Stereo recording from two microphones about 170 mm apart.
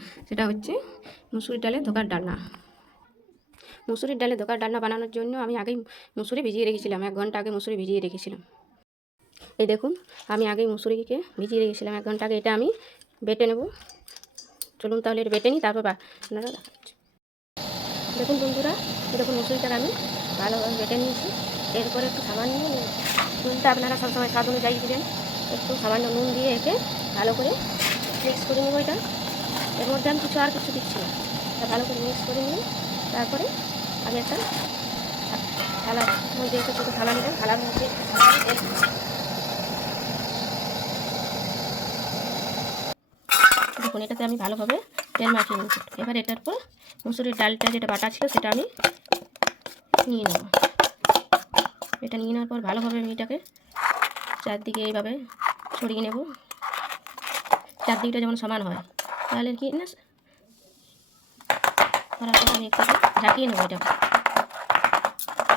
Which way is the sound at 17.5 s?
30° right (ahead or behind).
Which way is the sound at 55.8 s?
5° right (ahead or behind).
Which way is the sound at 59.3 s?
Centre (ahead or behind).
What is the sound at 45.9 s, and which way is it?
Speech, centre (ahead or behind).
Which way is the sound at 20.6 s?
25° right (ahead or behind).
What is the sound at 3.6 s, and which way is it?
Speech, centre (ahead or behind).